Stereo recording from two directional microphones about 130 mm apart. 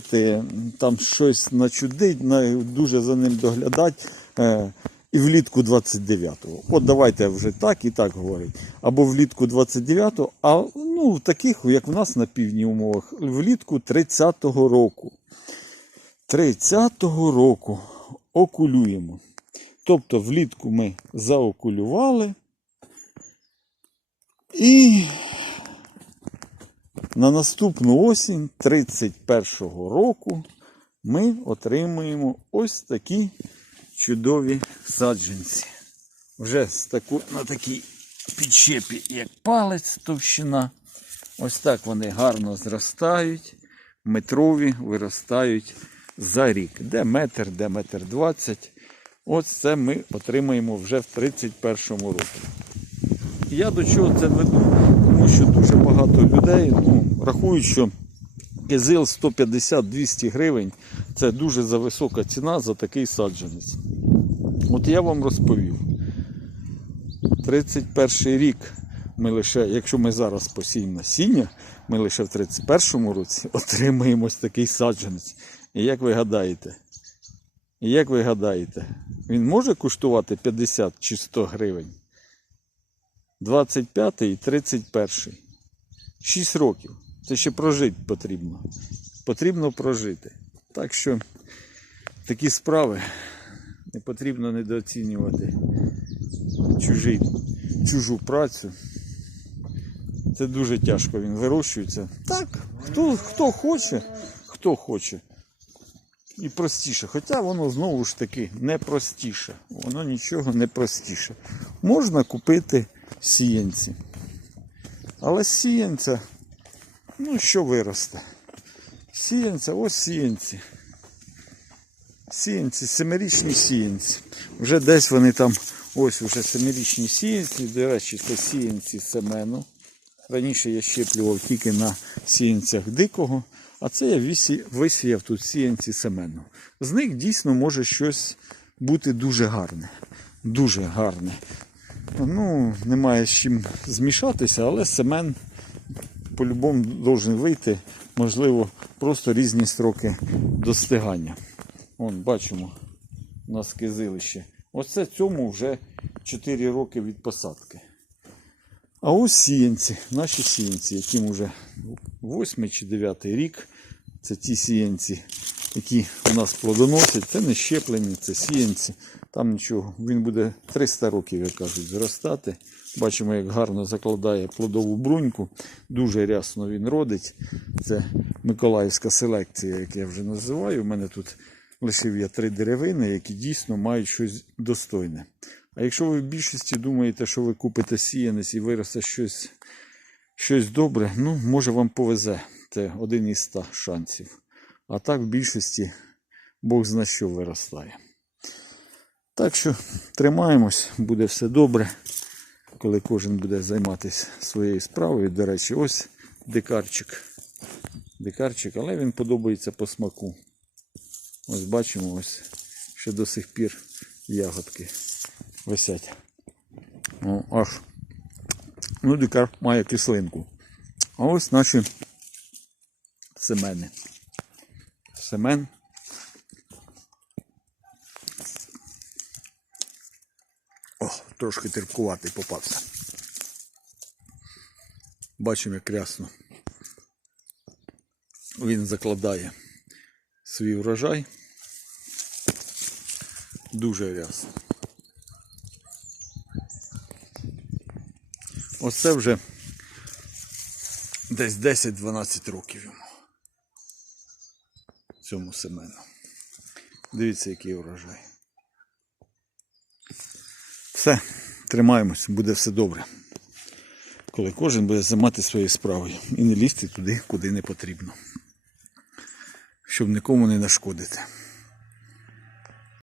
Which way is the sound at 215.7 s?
40° left (ahead or behind).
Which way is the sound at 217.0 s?
30° left (ahead or behind).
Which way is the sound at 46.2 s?
15° left (ahead or behind).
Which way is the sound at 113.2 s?
35° left (ahead or behind).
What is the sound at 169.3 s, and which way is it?
Speech, 10° left (ahead or behind).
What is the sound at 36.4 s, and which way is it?
Speech, 15° left (ahead or behind).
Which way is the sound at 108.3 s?
10° left (ahead or behind).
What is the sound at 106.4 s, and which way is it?
Speech, 20° left (ahead or behind).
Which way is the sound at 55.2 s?
15° left (ahead or behind).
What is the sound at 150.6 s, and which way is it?
Speech, 10° left (ahead or behind).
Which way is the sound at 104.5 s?
15° left (ahead or behind).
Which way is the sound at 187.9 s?
5° left (ahead or behind).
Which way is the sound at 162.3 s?
5° left (ahead or behind).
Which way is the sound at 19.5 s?
50° left (ahead or behind).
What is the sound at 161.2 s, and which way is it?
Speech, 20° left (ahead or behind).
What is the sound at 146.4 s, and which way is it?
Speech, 25° left (ahead or behind).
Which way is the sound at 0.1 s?
35° left (ahead or behind).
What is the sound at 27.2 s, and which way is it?
Speech, 35° left (ahead or behind).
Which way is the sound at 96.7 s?
15° left (ahead or behind).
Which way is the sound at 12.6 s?
35° left (ahead or behind).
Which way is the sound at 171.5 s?
5° right (ahead or behind).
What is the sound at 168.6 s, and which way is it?
Speech, 30° left (ahead or behind).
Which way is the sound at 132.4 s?
50° left (ahead or behind).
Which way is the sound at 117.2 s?
15° left (ahead or behind).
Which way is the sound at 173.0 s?
5° left (ahead or behind).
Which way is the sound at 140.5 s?
50° left (ahead or behind).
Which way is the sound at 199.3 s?
30° left (ahead or behind).